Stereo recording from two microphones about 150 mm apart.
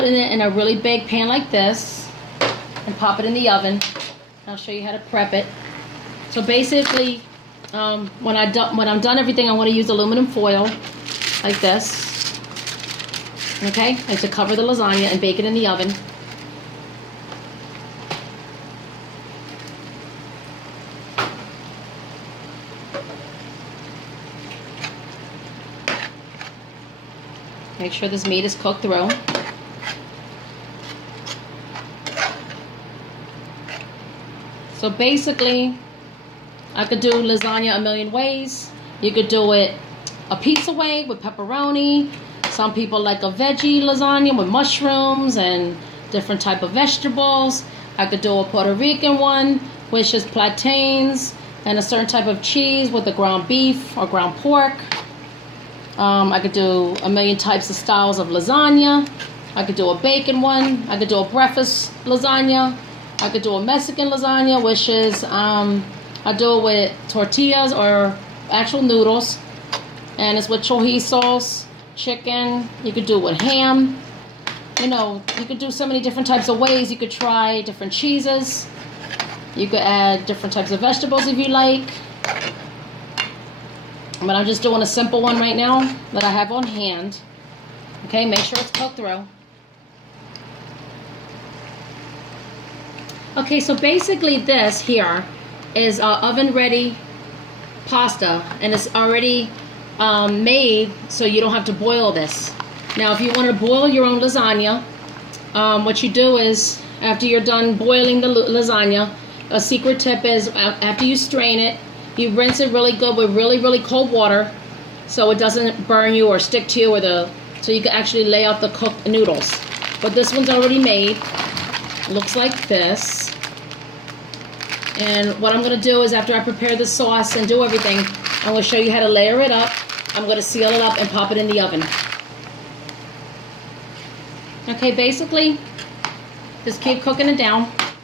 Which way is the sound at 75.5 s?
40° left (ahead or behind).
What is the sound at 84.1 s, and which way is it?
Speech, 40° left (ahead or behind).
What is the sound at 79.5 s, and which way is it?
Speech, 40° left (ahead or behind).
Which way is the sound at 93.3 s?
45° left (ahead or behind).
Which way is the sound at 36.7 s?
45° left (ahead or behind).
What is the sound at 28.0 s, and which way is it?
Speech, 45° left (ahead or behind).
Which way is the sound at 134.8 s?
40° left (ahead or behind).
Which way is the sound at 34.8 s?
40° left (ahead or behind).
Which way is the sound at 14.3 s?
50° left (ahead or behind).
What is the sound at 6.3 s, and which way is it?
Speech, 45° left (ahead or behind).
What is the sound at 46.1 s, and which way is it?
Speech, 40° left (ahead or behind).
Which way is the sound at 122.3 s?
45° left (ahead or behind).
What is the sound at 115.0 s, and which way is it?
Speech, 45° left (ahead or behind).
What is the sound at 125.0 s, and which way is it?
Speech, 50° left (ahead or behind).